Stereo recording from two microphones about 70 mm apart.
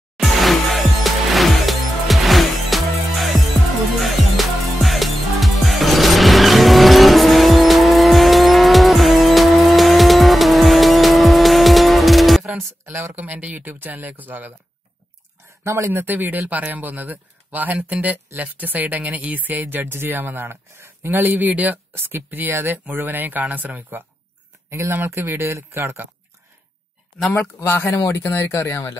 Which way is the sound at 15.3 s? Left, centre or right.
Right.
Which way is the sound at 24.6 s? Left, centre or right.
Right.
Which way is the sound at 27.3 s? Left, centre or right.
Left.